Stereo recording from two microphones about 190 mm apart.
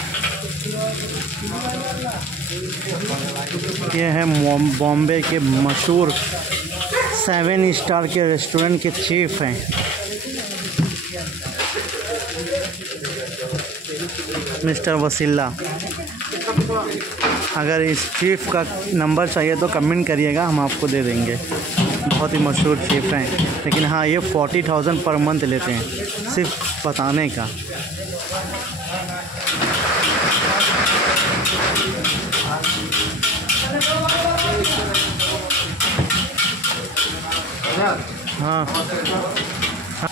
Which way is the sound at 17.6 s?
15° right (ahead or behind).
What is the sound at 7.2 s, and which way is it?
Speech, 25° right (ahead or behind).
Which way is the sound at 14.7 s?
10° right (ahead or behind).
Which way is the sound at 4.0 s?
15° right (ahead or behind).